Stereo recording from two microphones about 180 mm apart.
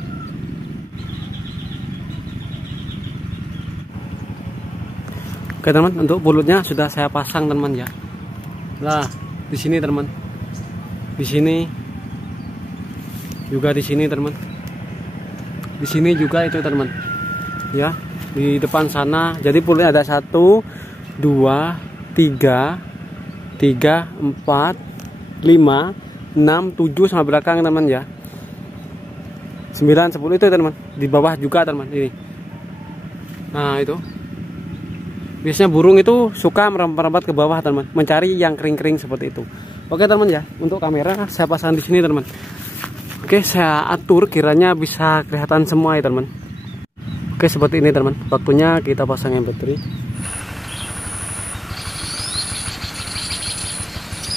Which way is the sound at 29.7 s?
15° left (ahead or behind).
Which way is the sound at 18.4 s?
10° left (ahead or behind).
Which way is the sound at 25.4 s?
25° left (ahead or behind).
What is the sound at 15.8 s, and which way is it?
Speech, 5° left (ahead or behind).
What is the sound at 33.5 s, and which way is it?
Speech, 5° left (ahead or behind).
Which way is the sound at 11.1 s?
5° left (ahead or behind).